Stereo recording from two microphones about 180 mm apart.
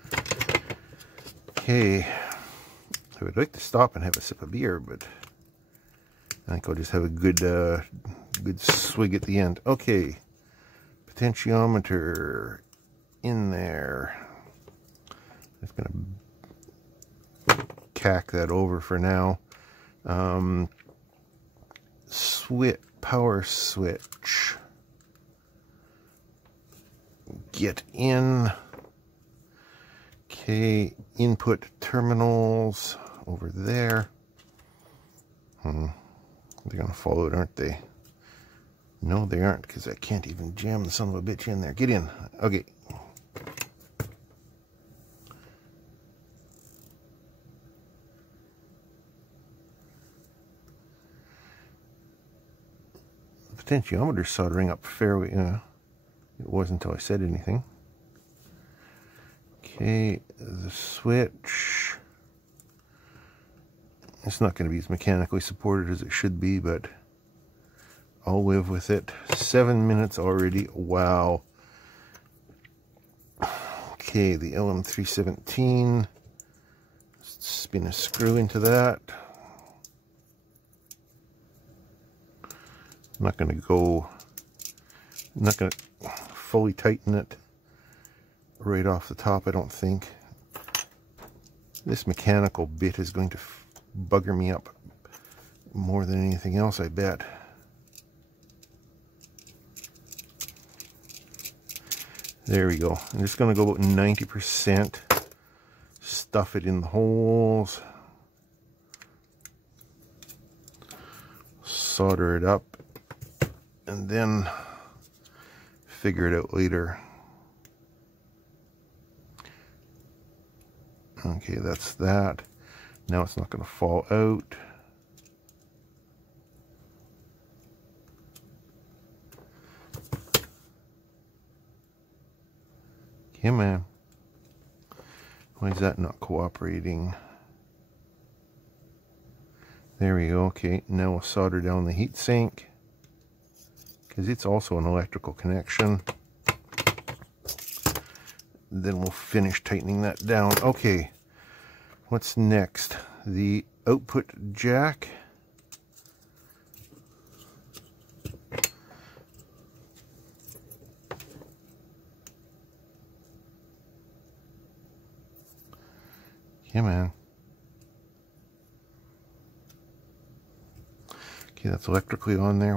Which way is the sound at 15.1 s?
10° right (ahead or behind).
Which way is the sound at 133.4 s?
10° right (ahead or behind).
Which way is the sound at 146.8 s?
15° left (ahead or behind).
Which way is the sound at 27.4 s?
5° right (ahead or behind).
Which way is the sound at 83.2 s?
10° right (ahead or behind).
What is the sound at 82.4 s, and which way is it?
Computer keyboard, 10° right (ahead or behind).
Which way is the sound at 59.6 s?
10° right (ahead or behind).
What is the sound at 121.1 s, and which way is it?
Speech, 5° right (ahead or behind).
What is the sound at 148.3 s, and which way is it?
Speech, 5° right (ahead or behind).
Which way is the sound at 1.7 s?
15° right (ahead or behind).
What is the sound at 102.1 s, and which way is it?
Speech, 10° right (ahead or behind).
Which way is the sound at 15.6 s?
15° right (ahead or behind).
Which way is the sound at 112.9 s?
15° left (ahead or behind).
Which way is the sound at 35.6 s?
25° right (ahead or behind).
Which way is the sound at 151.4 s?
15° right (ahead or behind).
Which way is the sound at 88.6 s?
20° right (ahead or behind).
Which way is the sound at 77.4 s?
30° right (ahead or behind).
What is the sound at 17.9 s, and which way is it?
Speech, 10° right (ahead or behind).